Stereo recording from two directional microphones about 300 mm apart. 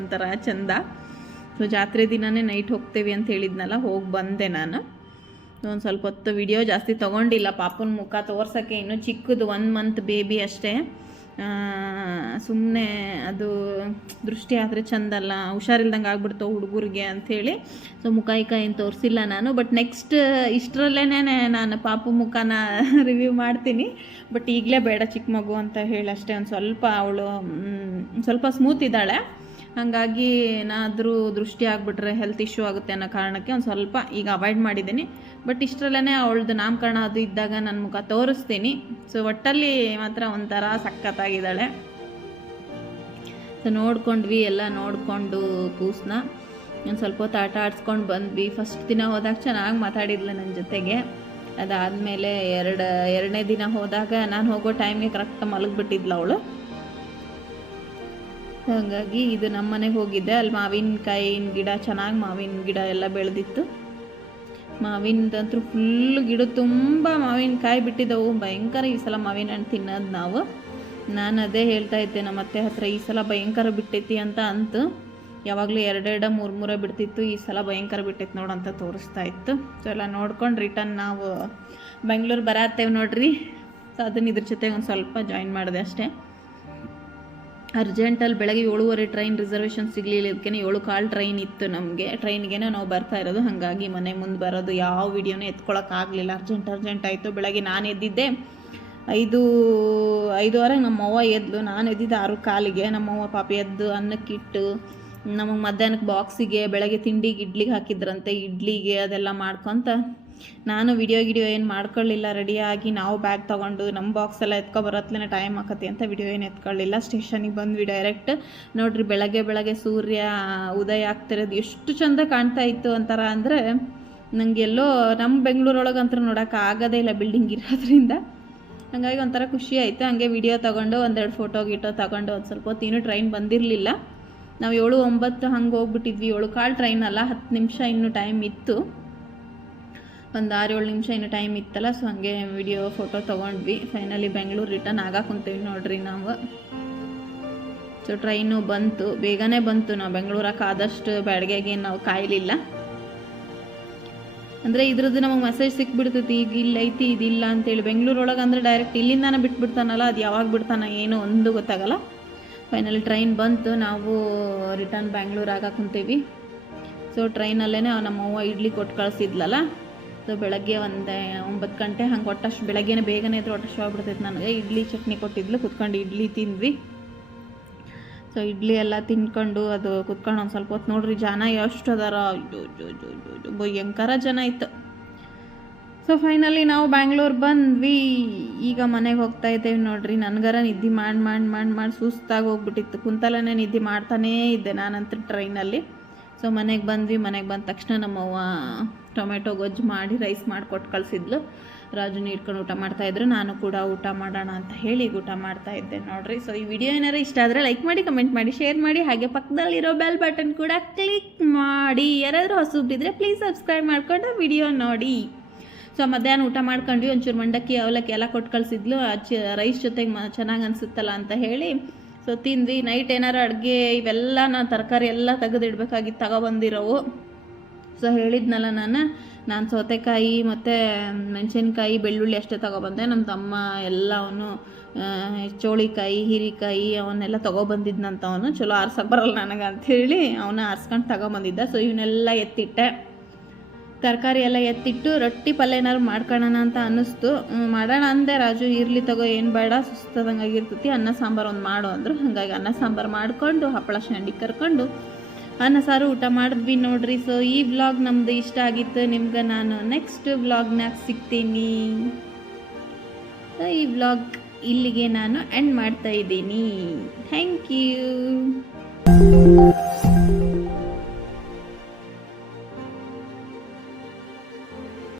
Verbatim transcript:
ಒಂಥರ ಚಂದ. ಸೊ ಜಾತ್ರೆ ದಿನವೇ ನೈಟ್ ಹೋಗ್ತೇವೆ ಅಂತ ಹೇಳಿದ್ನಲ್ಲ, ಹೋಗಿ ಬಂದೆ ನಾನು. ಒಂದು ಸ್ವಲ್ಪ ಹೊತ್ತು ವಿಡಿಯೋ ಜಾಸ್ತಿ ತೊಗೊಂಡಿಲ್ಲ, ಪಾಪನ ಮುಖ ತೋರ್ಸೋಕ್ಕೆ, ಇನ್ನೂ ಚಿಕ್ಕದು ಒನ್ ಮಂತ್ ಬೇಬಿ ಅಷ್ಟೇ. ಸುಮ್ಮನೆ ಅದು ದೃಷ್ಟಿ ಆದರೆ ಚಂದಲ್ಲ, ಹುಷಾರಿಲ್ದಂಗೆ ಆಗ್ಬಿಡ್ತಾವೆ ಹುಡುಗರಿಗೆ ಅಂಥೇಳಿ ಸೊ ಮುಖ ಇಕ ಏನು ತೋರಿಸಿಲ್ಲ ನಾನು. ಬಟ್ ನೆಕ್ಸ್ಟ್ ಇಷ್ಟರಲ್ಲೇ ನಾನು ಪಾಪು ಮುಖನ ರಿವ್ಯೂ ಮಾಡ್ತೀನಿ. ಬಟ್ ಈಗಲೇ ಬೇಡ ಚಿಕ್ಕ ಮಗು ಅಂತ ಹೇಳಿ ಅಷ್ಟೇ. ಒಂದು ಸ್ವಲ್ಪ ಅವಳು ಸ್ವಲ್ಪ ಸ್ಮೂತ್ ಇದ್ದಾಳೆ, ಹಾಗಾಗಿ ಏನಾದರೂ ದೃಷ್ಟಿ ಆಗಿಬಿಟ್ರೆ ಹೆಲ್ತ್ ಇಶ್ಯೂ ಆಗುತ್ತೆ ಅನ್ನೋ ಕಾರಣಕ್ಕೆ ಒಂದು ಸ್ವಲ್ಪ ಈಗ ಅವಾಯ್ಡ್ ಮಾಡಿದ್ದೀನಿ. ಬಟ್ ಇಷ್ಟರಲ್ಲೇ ಅವಳದು ನಾಮಕರಣ ಅದು ಇದ್ದಾಗ ನನ್ನ ಮುಖ ತೋರಿಸ್ತೀನಿ. ಸೊ ಒಟ್ಟಲ್ಲಿ ಮಾತ್ರ ಒಂಥರ ಸಖತ್ತಾಗಿದ್ದಾಳೆ. ಸೊ ನೋಡ್ಕೊಂಡ್ವಿ, ಎಲ್ಲ ನೋಡಿಕೊಂಡು ಕೂಸನ್ನ ಒಂದು ಸ್ವಲ್ಪ ಹೊತ್ತು ಆಟ ಆಡಿಸ್ಕೊಂಡು ಬಂದ್ವಿ. ಫಸ್ಟ್ ದಿನ ಹೋದಾಗ ಚೆನ್ನಾಗಿ ಮಾತಾಡಿದ್ಲು ನನ್ನ ಜೊತೆಗೆ. ಅದಾದಮೇಲೆ ಎರಡು ಎರಡನೇ ದಿನ ಹೋದಾಗ ನಾನು ಹೋಗೋ ಟೈಮ್ಗೆ ಕರೆಕ್ಟ್ ಮಲಗಿಬಿಟ್ಟಿದ್ಲು ಅವಳು. ಹಾಗಾಗಿ ಇದು ನಮ್ಮ ಮನೆಗೆ ಹೋಗಿದ್ದೆ. ಅಲ್ಲಿ ಮಾವಿನಕಾಯಿನ ಗಿಡ ಚೆನ್ನಾಗಿ ಮಾವಿನ ಗಿಡ ಎಲ್ಲ ಬೆಳೆದಿತ್ತು. ಮಾವಿನದಂತೂ ಫುಲ್ ಗಿಡ ತುಂಬ ಮಾವಿನಕಾಯಿ ಬಿಟ್ಟಿದ್ದವು. ಭಯಂಕರ ಈ ಸಲ ಮಾವಿನ ಹಣ್ಣು ತಿನ್ನೋದು ನಾವು. ನಾನು ಅದೇ ಹೇಳ್ತಾ ಇದ್ದೆ ನಮ್ಮ ಅತ್ತೆ ಹತ್ರ, ಈ ಸಲ ಭಯಂಕರ ಬಿಟ್ಟೈತಿ ಅಂತ ಅಂತು. ಯಾವಾಗಲೂ ಎರಡೆರಡು ಮೂರು ಮೂರ ಬಿಡ್ತಿತ್ತು, ಈ ಸಲ ಭಯಂಕರ ಬಿಟ್ಟೈತಿ ನೋಡಂತ ತೋರಿಸ್ತಾ ಇತ್ತು. ಸೊ ಎಲ್ಲ ನೋಡ್ಕೊಂಡು ರಿಟರ್ನ್ ನಾವು ಬೆಂಗಳೂರು ಬರತ್ತೇವೆ ನೋಡ್ರಿ. ಸೊ ಅದನ್ನ ಇದ್ರ ಜೊತೆಗೆ ಒಂದು ಸ್ವಲ್ಪ ಜಾಯಿನ್ ಮಾಡಿದೆ ಅಷ್ಟೇ. ಅರ್ಜೆಂಟಲ್ಲಿ ಬೆಳಗ್ಗೆ ಏಳುವರೆ ಟ್ರೈನ್ ರಿಸರ್ವೇಷನ್ ಸಿಗಲಿಲ್ಲ, ಇದಕ್ಕೆ ಏಳು ಕಾಲು ಟ್ರೈನ್ ಇತ್ತು ನಮಗೆ. ಟ್ರೈನ್ಗೇನೆ ನಾವು ಬರ್ತಾ ಇರೋದು, ಹಾಗಾಗಿ ಮನೆ ಮುಂದೆ ಬರೋದು ಯಾವ ವಿಡಿಯೋನೇ ಎತ್ಕೊಳ್ಳೋಕ್ಕಾಗಲಿಲ್ಲ. ಅರ್ಜೆಂಟ್ ಅರ್ಜೆಂಟ್ ಆಯಿತು. ಬೆಳಗ್ಗೆ ನಾನು ಎದ್ದಿದ್ದೆ ಐದು ಐದುವರೆಗೆ ನಮ್ಮವ್ವ ಎದ್ದು, ನಾನು ಎದ್ದಿದ್ದೆ ಆರು ಕಾಲಿಗೆ. ನಮ್ಮವ್ವ ಪಾಪ ಎದ್ದು ಅನ್ನಕ್ಕಿಟ್ಟು ನಮಗೆ ಮಧ್ಯಾಹ್ನಕ್ಕೆ ಬಾಕ್ಸಿಗೆ ಬೆಳಗ್ಗೆ ತಿಂಡಿಗೆ ಇಡ್ಲಿಗೆ ಹಾಕಿದ್ರಂತೆ, ಇಡ್ಲಿಗೆ ಅದೆಲ್ಲ ಮಾಡ್ಕೊತ ನಾನು ವಿಡಿಯೋ ಗಿಡಿಯೋ ಏನು ಮಾಡ್ಕೊಳ್ಳಿಲ್ಲ. ರೆಡಿಯಾಗಿ ನಾವು ಬ್ಯಾಗ್ ತೊಗೊಂಡು ನಮ್ಮ ಬಾಕ್ಸ್ ಎಲ್ಲ ಎತ್ಕೊಬರತ್ಲೇ ಟೈಮ್ ಆಕತಿ ಅಂತ ವಿಡಿಯೋ ಏನು ಎತ್ಕೊಳ್ಳಿಲ್ಲ. ಸ್ಟೇಷನಿಗೆ ಬಂದ್ವಿ ಡೈರೆಕ್ಟ್. ನೋಡಿರಿ ಬೆಳಗ್ಗೆ ಬೆಳಗ್ಗೆ ಸೂರ್ಯ ಉದಯ ಆಗ್ತಿರೋದು ಎಷ್ಟು ಚಂದ ಕಾಣ್ತಾ ಇತ್ತು. ಒಂಥರ ಅಂದರೆ ನನಗೆಲ್ಲೋ ನಮ್ಮ ಬೆಂಗಳೂರೊಳಗಂತೂ ನೋಡೋಕೆ ಆಗೋದೇ ಇಲ್ಲ ಬಿಲ್ಡಿಂಗ್ ಇರೋದ್ರಿಂದ. ಹಾಗಾಗಿ ಒಂಥರ ಖುಷಿ ಆಯಿತು. ಹಾಗೆ ವಿಡಿಯೋ ತೊಗೊಂಡು ಒಂದೆರಡು ಫೋಟೋ ಗಿಟೋ ತೊಗೊಂಡು ಒಂದು ಸ್ವಲ್ಪ ಹೊತ್ತು ಇನ್ನೂ ಟ್ರೈನ್ ಬಂದಿರಲಿಲ್ಲ. ನಾವು ಏಳು ಒಂಬತ್ತು ಹಂಗೆ ಹೋಗ್ಬಿಟ್ಟಿದ್ವಿ. ಏಳು ಕಾಲು ಟ್ರೈನ್ ಅಲ್ಲ, ಹತ್ತು ನಿಮಿಷ ಇನ್ನೂ ಟೈಮ್ ಇತ್ತು, ಒಂದು ಆರು ಏಳು ನಿಮಿಷ ಇನ್ನೂ ಟೈಮ್ ಇತ್ತಲ್ಲ. ಸೊ ಹಾಗೆ ವಿಡಿಯೋ ಫೋಟೋ ತೊಗೊಂಡ್ವಿ. ಫೈನಲಿ ಬೆಂಗಳೂರು ರಿಟರ್ನ್ ಆಗಾಕ ಕುಂತೀವಿ ನೋಡ್ರಿ ನಾವು. ಸೊ ಟ್ರೈನು ಬಂತು, ಬೇಗನೆ ಬಂತು. ನಾವು ಬೆಂಗಳೂರಕ್ಕೆ ಆದಷ್ಟು ಬೆಳಗ್ಗೆಗೆ ನಾವು ಕಾಯಲಿಲ್ಲ. ಅಂದರೆ ಇದ್ರದ್ದು ನಮಗೆ ಮೆಸೇಜ್ ಸಿಕ್ಬಿಡ್ತೈತಿ, ಈಗ ಇಲ್ಲೈತಿ ಇದಿಲ್ಲ ಅಂತೇಳಿ. ಬೆಂಗಳೂರೊಳಗೆ ಅಂದರೆ ಡೈರೆಕ್ಟ್ ಇಲ್ಲಿಂದಾನೆ ಬಿಟ್ಬಿಡ್ತಾನಲ್ಲ, ಅದು ಯಾವಾಗ ಬಿಡ್ತಾನೆ ಏನೋ ಒಂದು ಗೊತ್ತಾಗಲ್ಲ. ಫೈನಲಿ ಟ್ರೈನ್ ಬಂತು, ನಾವು ರಿಟರ್ನ್ ಬೆಂಗಳೂರು ಆಗಾಕ ಕುಂತೀವಿ. ಸೊ ಟ್ರೈನಲ್ಲೇ ನಮ್ಮವ್ವ ಇಡ್ಲಿ ಕೊಟ್ಟು ಕಳಿಸಿದ್ಲಲ್ಲ. ಸೊ ಬೆಳಗ್ಗೆ ಒಂದು ಒಂಬತ್ತು ಗಂಟೆ ಹಂಗೆ ಒಟ್ಟಷ್ಟು ಬೆಳಗ್ಗೆನೇ ಬೇಗನೆ ಇದ್ರೆ ಒಟ್ಟಷ್ಟು ಆಗ್ಬಿಡ್ತೈತೆ ನನಗೆ. ಇಡ್ಲಿ ಚಟ್ನಿ ಕೊಟ್ಟಿದ್ಲು, ಕುತ್ಕೊಂಡು ಇಡ್ಲಿ ತಿಂದ್ವಿ. ಸೊ ಇಡ್ಲಿ ಎಲ್ಲ ತಿನ್ಕೊಂಡು ಅದು ಕುತ್ಕೊಂಡು ಒಂದು ಸ್ವಲ್ಪ ಹೊತ್ತು ನೋಡ್ರಿ ಜನ ಎಷ್ಟು ಅದಾರ, ಭಯಂಕರ ಜನ ಇತ್ತು. ಸೊ ಫೈನಲಿ ನಾವು ಬ್ಯಾಂಗ್ಳೂರು ಬಂದ್ವಿ. ಈಗ ಮನೆಗೆ ಹೋಗ್ತಾ ಇದ್ದೇವೆ ನೋಡ್ರಿ. ನನಗರ ನಿದ್ದೆ ಮಾಡಿ ಮಾಡಿ ಮಾಡಿ ಮಾಡಿ ಸುಸ್ತಾಗಿ ಹೋಗ್ಬಿಟ್ಟಿತ್ತು. ಕುಂತಲೇ ನಿದ್ದೆ ಮಾಡ್ತಾನೇ ಇದ್ದೆ ನಾನಂತೂ ಟ್ರೈನಲ್ಲಿ. ಸೊ ಮನೆಗೆ ಬಂದ್ವಿ. ಮನೆಗೆ ಬಂದ ತಕ್ಷಣ ನಮ್ಮವ್ವ ಟೊಮೆಟೊ ಗೊಜ್ಜು ಮಾಡಿ ರೈಸ್ ಮಾಡಿಕೊಟ್ಟು ಕಳಿಸಿದ್ಲು. ರಾಜುನ ಇಟ್ಕೊಂಡು ಊಟ ಮಾಡ್ತಾಯಿದ್ರು, ನಾನು ಕೂಡ ಊಟ ಮಾಡೋಣ ಅಂತ ಹೇಳಿ ಊಟ ಮಾಡ್ತಾಯಿದ್ದೆ ನೋಡ್ರಿ. ಸೊ ಈ ವಿಡಿಯೋ ಏನಾರು ಇಷ್ಟ ಆದರೆ ಲೈಕ್ ಮಾಡಿ, ಕಮೆಂಟ್ ಮಾಡಿ, ಶೇರ್ ಮಾಡಿ. ಹಾಗೆ ಪಕ್ಕದಲ್ಲಿರೋ ಬೆಲ್ ಬಟನ್ ಕೂಡ ಕ್ಲಿಕ್ ಮಾಡಿ. ಯಾರಾದರೂ ಹೊಸಬಿಟ್ಟಿದ್ರೆ ಪ್ಲೀಸ್ ಸಬ್ಸ್ಕ್ರೈಬ್ ಮಾಡ್ಕೊಂಡು ವಿಡಿಯೋ ನೋಡಿ. ಸೊ ಮಧ್ಯಾಹ್ನ ಊಟ ಮಾಡ್ಕೊಂಡ್ವಿ. ಒಂಚೂರು ಮಂಡಕ್ಕಿ ಅವಲಕ್ಕಿ ಎಲ್ಲ ಕೊಟ್ಟು ಕಳಿಸಿದ್ಲು. ಚ ರೈಸ್ ಜೊತೆಗೆ ಮ ಚೆನ್ನಾಗಿ ಅನಿಸುತ್ತಲ್ಲ ಅಂತ ಹೇಳಿ ಸೊ ತಿಂದ್ವಿ. ನೈಟ್ ಏನಾರು ಅಡುಗೆ ಇವೆಲ್ಲ ನಾನು ತರಕಾರಿ ಎಲ್ಲ ತೆಗೆದಿಡ್ಬೇಕಾಗಿತ್ತು, ತಗೊಬಂದಿರೋವು. ಸೊ ಹೇಳಿದ್ನಲ್ಲ ನಾನು ನಾನು ಸೌತೆಕಾಯಿ ಮತ್ತು ಮೆಣಸಿನ್ಕಾಯಿ ಬೆಳ್ಳುಳ್ಳಿ ಅಷ್ಟೇ ತೊಗೊಬಂದೆ. ನಮ್ಮ ತಮ್ಮ ಎಲ್ಲವನು ಚೋಳಿಕಾಯಿ ಹೀರಿಕಾಯಿ ಅವನ್ನೆಲ್ಲ ತೊಗೊಬಂದಿದ್ನಂತ. ಅವನು ಚಲೋ ಆರ್ಸಕ್ಕೆ ಬರಲ್ಲ ನನಗೆ ಅಂಥೇಳಿ ಅವನ್ನ ಆರ್ಸ್ಕೊಂಡು ತಗೊಬಂದಿದ್ದ. ಸೊ ಇವನ್ನೆಲ್ಲ ಎತ್ತಿಟ್ಟೆ, ತರಕಾರಿ ಎಲ್ಲ ಎತ್ತಿಟ್ಟು ರೊಟ್ಟಿ ಪಲ್ಯ ಏನಾದ್ರು ಮಾಡ್ಕೊಳ್ಳೋಣ ಅಂತ ಅನ್ನಿಸ್ತು. ಮಾಡೋಣ ಅಂದೆ. ರಾಜು ಇರಲಿ ತಗೋ, ಏನು ಬೇಡ ಸುಸ್ತದಂಗೆ ಆಗಿರ್ತೈತಿ, ಅನ್ನ ಸಾಂಬಾರು ಒಂದು ಮಾಡು ಅಂದರು. ಹಾಗಾಗಿ ಅನ್ನ ಸಾಂಬಾರು ಮಾಡಿಕೊಂಡು ಹಪ್ಪಳ ಶಂಡಿ ಕರ್ಕೊಂಡು ಅನ್ನ ಸಾರು ಊಟ ಮಾಡಿದ್ವಿ ನೋಡ್ರಿ. ಸೊ ಈ ವ್ಲಾಗ್ ನಮ್ಮದು ಇಷ್ಟ ಆಗಿತ್ತು ನಿಮ್ಗೆ. ನಾನು ನೆಕ್ಸ್ಟ್ ವ್ಲಾಗ್ನಾಗ ಸಿಗ್ತೀನಿ. ಸೊ ಈ ವ್ಲಾಗ್ ಇಲ್ಲಿಗೆ ನಾನು ಎಂಡ್ ಮಾಡ್ತಾ ಇದ್ದೀನಿ. Thank you.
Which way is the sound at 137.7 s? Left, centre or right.
Centre.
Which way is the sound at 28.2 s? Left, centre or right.
Centre.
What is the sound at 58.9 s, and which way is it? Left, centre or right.
Music, centre.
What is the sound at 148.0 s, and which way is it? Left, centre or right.
Speech, centre.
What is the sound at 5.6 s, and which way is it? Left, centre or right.
A woman's voice, centre.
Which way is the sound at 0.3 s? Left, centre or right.
Centre.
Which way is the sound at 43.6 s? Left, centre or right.
Centre.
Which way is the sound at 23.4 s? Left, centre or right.
Centre.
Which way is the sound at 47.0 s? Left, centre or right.
Centre.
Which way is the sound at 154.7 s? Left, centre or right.
Centre.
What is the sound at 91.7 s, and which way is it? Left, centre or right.
Speech, centre.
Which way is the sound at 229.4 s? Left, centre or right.
Centre.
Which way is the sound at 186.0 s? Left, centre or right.
Centre.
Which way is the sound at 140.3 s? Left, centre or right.
Centre.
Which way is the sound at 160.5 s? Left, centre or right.
Centre.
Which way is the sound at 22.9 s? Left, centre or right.
Centre.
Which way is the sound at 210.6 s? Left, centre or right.
Centre.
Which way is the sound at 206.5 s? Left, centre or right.
Centre.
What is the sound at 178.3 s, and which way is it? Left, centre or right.
A woman's voice, centre.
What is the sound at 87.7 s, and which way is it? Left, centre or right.
A man's voice, centre.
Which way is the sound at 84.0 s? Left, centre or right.
Centre.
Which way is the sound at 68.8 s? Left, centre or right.
Centre.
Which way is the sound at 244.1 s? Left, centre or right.
Centre.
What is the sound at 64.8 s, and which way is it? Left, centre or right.
Music, centre.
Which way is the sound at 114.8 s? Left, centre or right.
Centre.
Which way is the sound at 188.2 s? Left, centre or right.
Left.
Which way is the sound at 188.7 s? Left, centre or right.
Centre.